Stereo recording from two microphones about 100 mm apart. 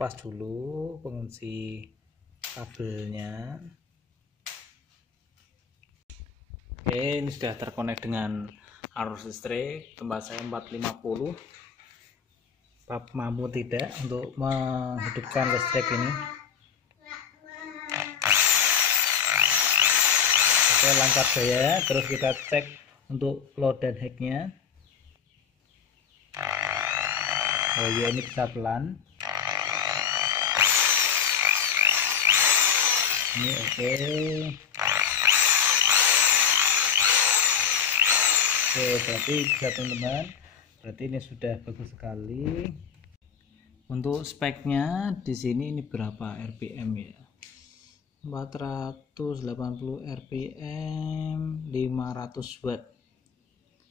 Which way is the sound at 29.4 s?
30° right (ahead or behind).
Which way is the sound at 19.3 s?
20° right (ahead or behind).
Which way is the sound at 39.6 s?
25° right (ahead or behind).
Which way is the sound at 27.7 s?
20° right (ahead or behind).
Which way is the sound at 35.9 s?
15° right (ahead or behind).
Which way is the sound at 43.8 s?
20° left (ahead or behind).